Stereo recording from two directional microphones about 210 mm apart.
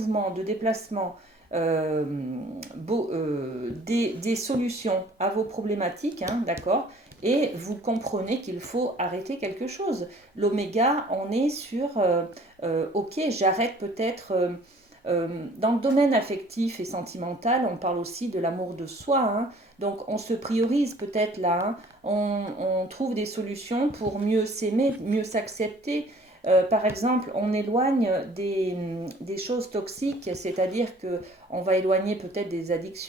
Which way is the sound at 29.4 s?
30° right (ahead or behind).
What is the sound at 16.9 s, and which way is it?
Speech, 30° right (ahead or behind).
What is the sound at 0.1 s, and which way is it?
Speech, 30° right (ahead or behind).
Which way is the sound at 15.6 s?
30° right (ahead or behind).